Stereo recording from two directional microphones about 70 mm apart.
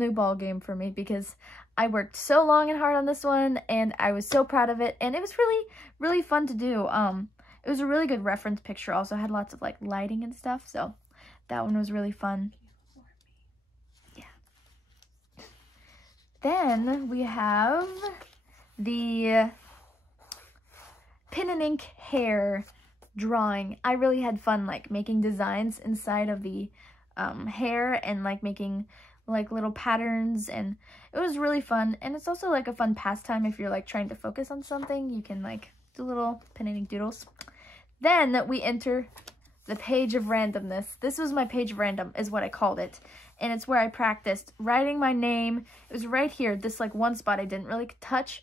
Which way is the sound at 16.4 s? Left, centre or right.
Left.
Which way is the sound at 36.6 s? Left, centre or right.
Left.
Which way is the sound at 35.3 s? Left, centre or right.
Centre.